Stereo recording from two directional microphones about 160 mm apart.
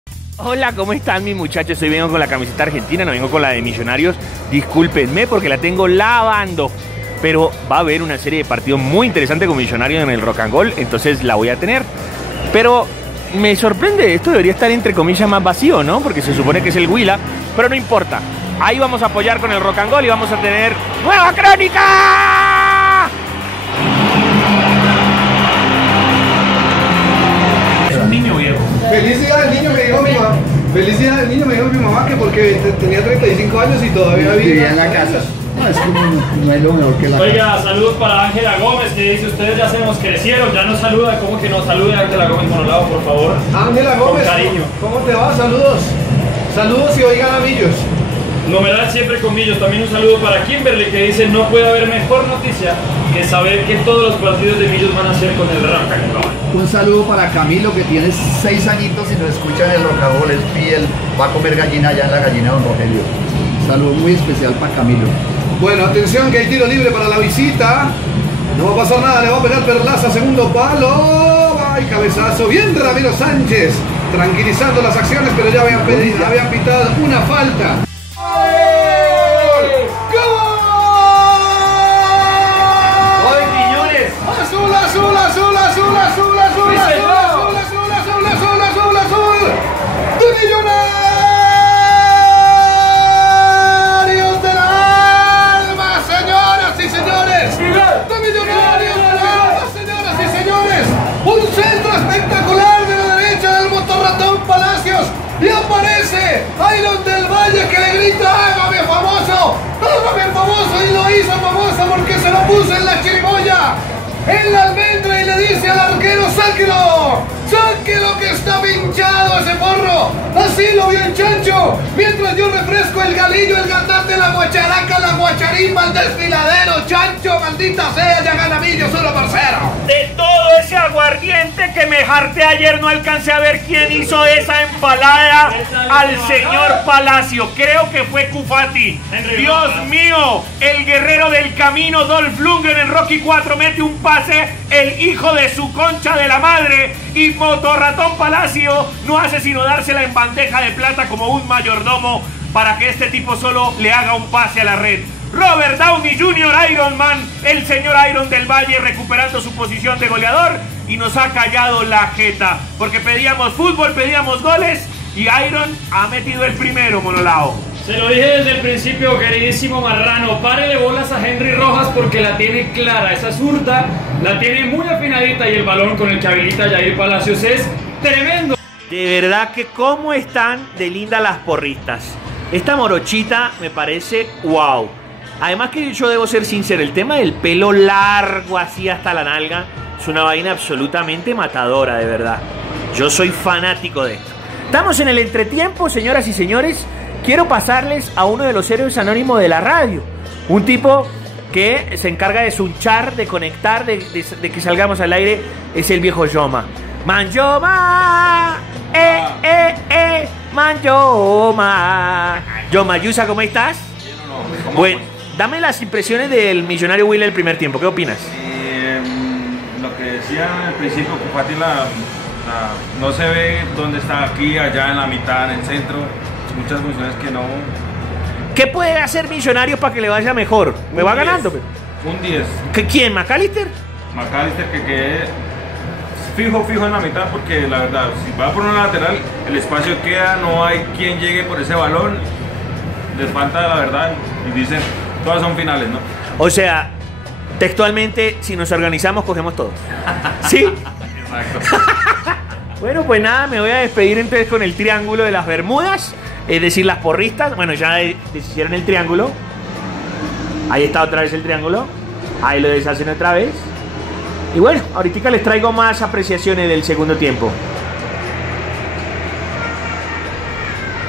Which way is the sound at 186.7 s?
5° right (ahead or behind).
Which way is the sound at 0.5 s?
5° right (ahead or behind).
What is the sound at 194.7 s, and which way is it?
Speech, 20° right (ahead or behind).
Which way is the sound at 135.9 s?
5° left (ahead or behind).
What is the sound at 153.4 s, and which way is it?
A man's voice, 10° left (ahead or behind).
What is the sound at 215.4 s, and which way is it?
Speech, 5° right (ahead or behind).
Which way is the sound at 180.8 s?
Centre (ahead or behind).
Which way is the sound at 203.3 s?
10° right (ahead or behind).